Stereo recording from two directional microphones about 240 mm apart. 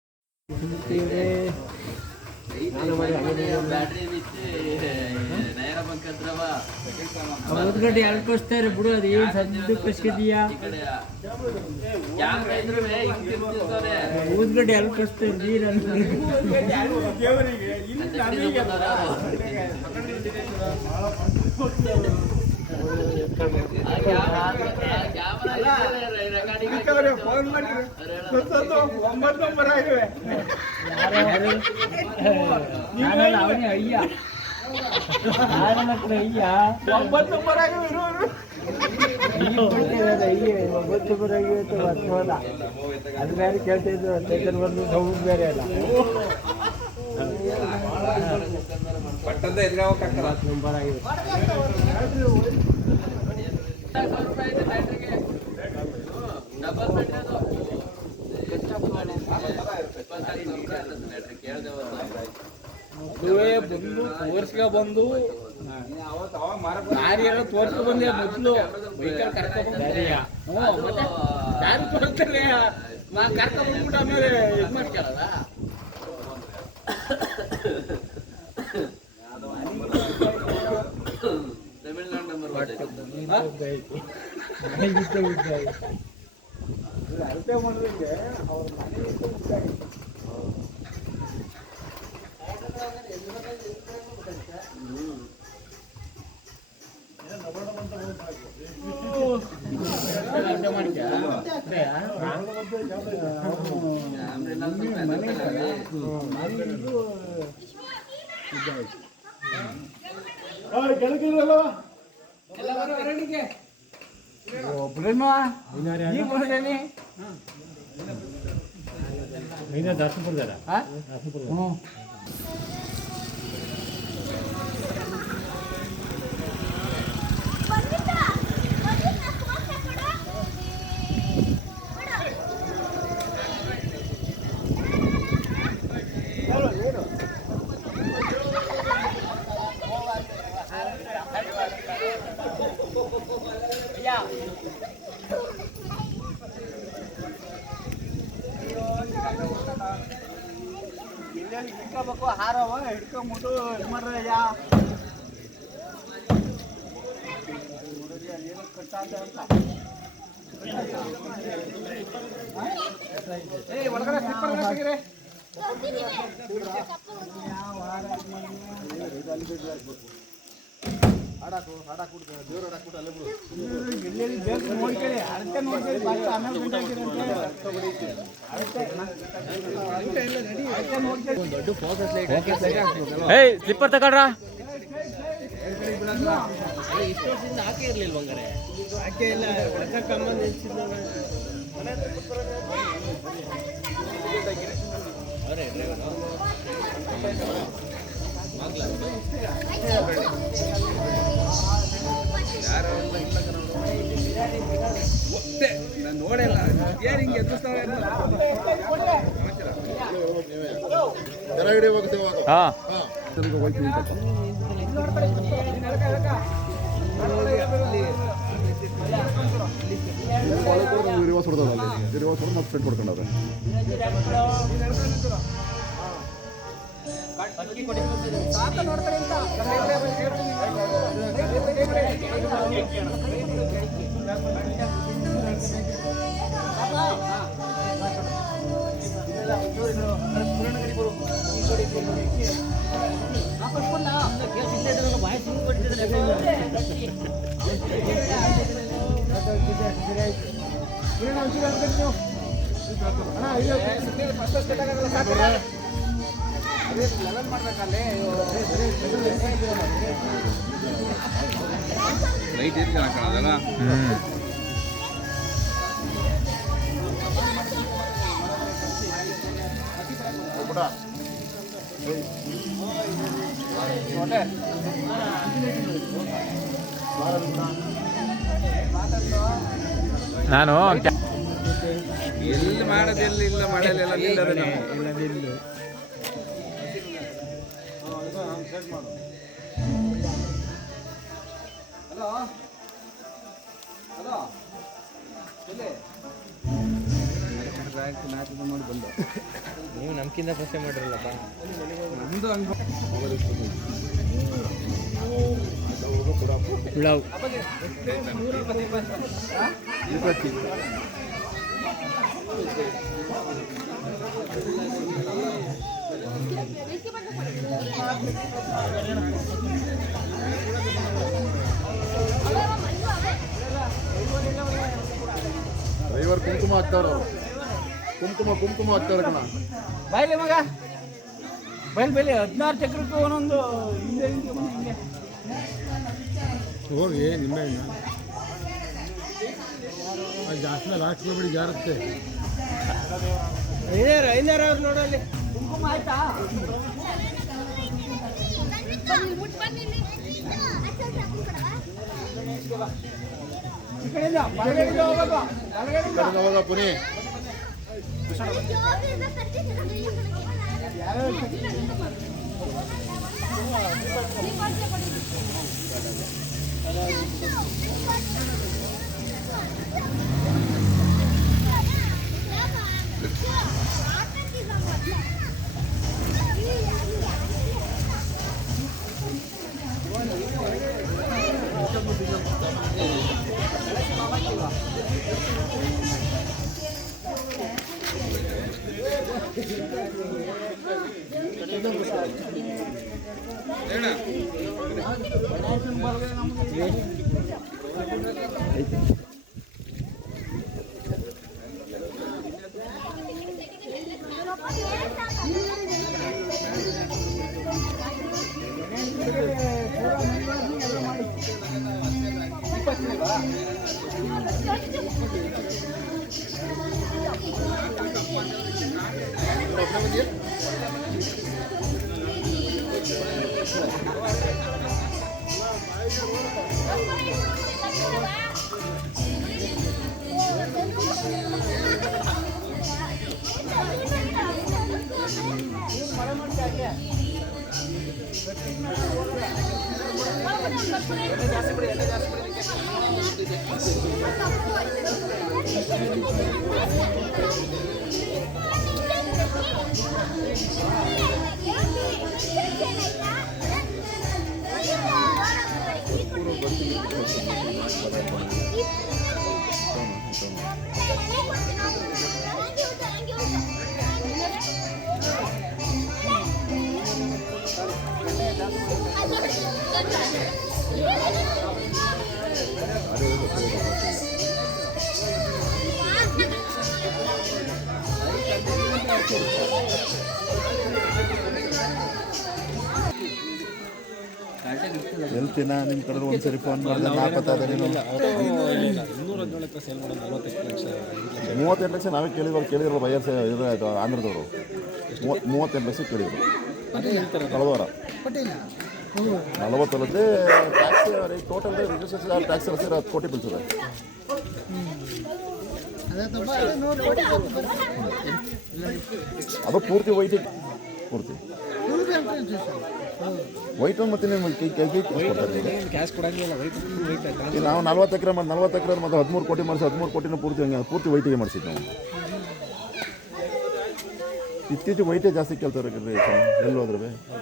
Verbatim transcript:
ಅವತ್ತು ಅಳ್ಕೊಸ್ತಾರೆ ಬಿಡು, ಅದು ಏನು ಸದ್ದು ಕಸ್ಕಿದೀಯಾ ಊದ್ಗಡ್ಡೆ ಅಳ್ಕೊಸ್ತಾರೆ ನೀರನ್ನು ಅವನೇ ಅಯ್ಯ ಅಯ್ಯ ಒಂಬತ್ತು ಅಯ್ಯ ಒಂಬತ್ತು ಬರಾಗಿತ್ತು ಅರ್ಥವಲ್ಲ. ಅದು ಬೇರೆ ಕೇಳ್ತಿದ್ದು ಚೇತನ್ ಬಂದು ಸೌಂಡ್ ಬೇರೆ ಅಲ್ಲ. ನಂಬರ್ ಆಗಿದೆ ಮದುವೆ ಬಂದು ತೋರ್ಸ್ಕ ಬಂದು ಯಾರ್ಯಾರ ತೋರ್ಸ್ಕ ಬಂದೆ ಮೊದ್ಲು ವೆಹಿಕಲ್ ಕರ್ಕೊಂಡ್ ಯಾರು ತೋರಿಸ್ತಾರೆ ನಾ ಕರ್ಕೊಂಡ್ ಬಂದ್ಬಿಟ್ಟು ಆಮೇಲೆ ಇದು ಮಾಡ್ಕೊಳ್ಳಲ್ಲ. ತಮಿಳ್ನಾಡು ನಂಬರ್ ಅಳತೆ ಮಾಡೋದಕ್ಕೆ ಅವ್ರ ಮನೆ ಒಬ್ಬರೇನು ದರ್ಶನ ಪಡ್ದಾರ ಹ್ಞೂ ಹಿಡ್ಕೋಬೇಕು ಹಾರವ ಹಿಡ್ಕೊಂಬಿಟ್ಟು ಇದು ಮಾಡ್ರಯ್ಯ ಏನು ಕಟ್ಟಾದ ಅಂತ ಏ ಒಳಗಡೆ ಸ್ಲಿಪ್ಪರ್ ಹಾಕಿದ್ರೆ ಹಾಡಾಕು ಹಾಡಾಕು ದೇವ್ರು ಹಾಡಾಕ್ಬಿಟ್ಟು ಅಲ್ಲೇ ಬಿಡು ಎಲ್ಲೆಲ್ಲಿ ಬೇಕು ನೋಡ್ಕೊಳ್ಳಿ ಅಳತೆ ನೋಡ್ಕೊಳ್ಳಿ ಫಸ್ಟ್ ಆಮೇಲೆ ದೊಡ್ಡ ಫೋಕಸ್ ಲೈಟ್ ಏಯ್ ಸ್ಲಿಪ್ಪರ್ ತಗೊಳ್ರಾ ಇಷ್ಟು ವರ್ಷದಿಂದ ಹಾಕೇ ಇರಲಿಲ್ಲ ಬಂಗಾರೆ ಹಾಕೇ ಇಲ್ಲ ಕಮ್ಮ ನಿಲ್ಸಿದ್ದ ಅವರೇ ಡ್ರೈವರ್ ಯಾರು ನಾನು ನೋಡಿಲ್ಲ ಸ್ಟಿಯರಿಂಗ್ ಎದುರಿಸ್ತಾವೆ ಕೆಳಗಡೆ ಹೋಗ್ತೇವೆ ರಿವರ್ಸ್ ಹೊಡೆದಲ್ಲ ರಿವರ್ಸ್ ಹೊಡೆದು ಮತ್ತೆ ಫ್ರಂಟ್ ಹೊಡ್ಕೊಂಡವ್ರೆ ಅದೇ ಲೆವೆಲ್ ಮಾಡ್ಬೇಕಲ್ಲೇ ಲೈಟ್ ಇರ್ಲಿ ಹಾಕೋದಲ್ಲ ಹ್ಞೂ ನಾನು ಎಲ್ಲಿ ಮಾಡೋದೆಲ್ಲ ಇಲ್ಲ ಮಳೆಯಲ್ಲೆಲ್ಲ ನಿಲ್ಲದೆ ಇಲ್ಲ ನಿಲ್ಲು ಹಲೋ ಹಲೋ ಎಲ್ಲಿ ಮಾಡಿ ಬಂದು ನೀವು ನಮ್ಕಿಂತ ಪ್ರಶ್ನೆ ಮಾಡಿರಲ್ಲಪ್ಪ ನಮ್ದು ಹಂಗ ಪುಲಾವ್ ಡ್ರೈವರ್ ಕುಂಕುಮ ಹಾಕ್ತಾವ್ರ ಕುಂಕುಮ ಕುಂಕುಮ ಹಾಕ್ತಾರ ಕಣ ಬಾಯ್ಲಿ ಮಗ ಬೈಲ್ ಬೈಲಿ ಹದಿನಾರು ಚಕ್ರಕ್ಕೂ ಒಂದೊಂದು ಹಿಂದೆ ಹಿಂದೆ ಹೋಗಿ ನಿಂಬೆ ಹಣ್ಣು ಜಾಸ್ತಿ ಹಾಕ್ಸ್ಕೊಬಿಡಿ ಜಾರತ್ತೆ ಐದಾರ ಐದಾರ ಅವ್ರು ನೋಡಲ್ಲಿ ಕುಂಕುಮ ಆಯ್ತಾ ಹೋಗ ಪುನಿ ಹೇಳ್ತೀನ ನಿಮ್ಮ ಕಡೆ ಒಂದ್ಸರಿ ಫೋನ್ ಮಾಡಿದ್ರೆ ನಾಲ್ಕತ್ತಾದ ಮೂವತ್ತೆಂಟು ಲಕ್ಷ ನಾವೇ ಕೇಳಿದ್ರು ಕೇಳಿದ್ರು ಬೈಯರ್ ಇದಾಯ್ತು ಆಂಧ್ರದವರು ಮೂವತ್ತೆಂಟು ಲಕ್ಷ ಕೇಳಿದ್ರು ಕಳೆದವಾರ ನಲವತ್ತಲ್ಲದೆ ಟ್ಯಾಕ್ಸ್ ಟೋಟಲ್ ರಿಜಿಸ್ಟ್ರೇಷನ್ ಟ್ಯಾಕ್ಸ್ ಸೇರಿ ಹತ್ತು ಕೋಟಿ ಬೀಳ್ತದೆ ಅದು ಪೂರ್ತಿ ವೈಟಿಗೆ ಪೂರ್ತಿ ವೈಟ್ ಮತ್ತೆ ಕ್ಯಾಶ್ ಕೊಡಂಗಿಲ್ಲ ನಾವು ನಲ್ವತ್ತು ಎಕರೆ ಮಾಡಿ ನಲ್ವತ್ತು ಎಕರೆ ಮತ್ತು ಹದಿಮೂರು ಕೋಟಿ ಮಾಡಿಸಿ ಹದಿಮೂರು ಕೋಟಿನ ಪೂರ್ತಿ ಹಂಗೆ ಪೂರ್ತಿ ವೈಟಿಗೆ ಮಾಡಿಸಿದ್ದು ನಾವು ಇತ್ತೀಚೆಗೆ ವೈಟೇ ಜಾಸ್ತಿ ಕೇಳ್ತಾರೆ ಎಲ್ಲೋದ್ರೆ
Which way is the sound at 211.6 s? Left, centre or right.
Right.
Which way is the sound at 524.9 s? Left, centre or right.
Centre.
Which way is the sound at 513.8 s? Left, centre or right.
Centre.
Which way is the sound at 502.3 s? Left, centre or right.
Centre.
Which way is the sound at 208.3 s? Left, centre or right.
Right.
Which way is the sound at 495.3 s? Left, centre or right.
Centre.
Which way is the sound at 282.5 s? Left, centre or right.
Left.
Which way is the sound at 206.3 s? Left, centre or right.
Right.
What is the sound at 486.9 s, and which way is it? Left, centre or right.
Speech, left.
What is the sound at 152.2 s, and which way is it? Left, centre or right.
Speech, centre.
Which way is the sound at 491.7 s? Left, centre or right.
Centre.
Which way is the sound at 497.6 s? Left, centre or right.
Centre.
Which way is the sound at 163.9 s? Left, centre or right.
Centre.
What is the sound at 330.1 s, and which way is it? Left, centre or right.
Speech, centre.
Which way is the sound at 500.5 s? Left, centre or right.
Right.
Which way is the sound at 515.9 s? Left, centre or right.
Left.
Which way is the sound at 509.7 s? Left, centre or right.
Centre.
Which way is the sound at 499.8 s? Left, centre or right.
Centre.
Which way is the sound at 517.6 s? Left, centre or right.
Centre.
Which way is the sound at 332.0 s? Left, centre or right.
Centre.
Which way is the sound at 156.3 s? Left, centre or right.
Centre.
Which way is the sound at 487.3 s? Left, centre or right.
Centre.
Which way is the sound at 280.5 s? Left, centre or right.
Centre.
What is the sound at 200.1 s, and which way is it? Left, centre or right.
Music, right.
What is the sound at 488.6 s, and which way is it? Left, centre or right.
Speech, left.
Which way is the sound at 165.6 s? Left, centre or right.
Centre.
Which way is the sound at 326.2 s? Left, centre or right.
Right.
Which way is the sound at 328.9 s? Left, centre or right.
Right.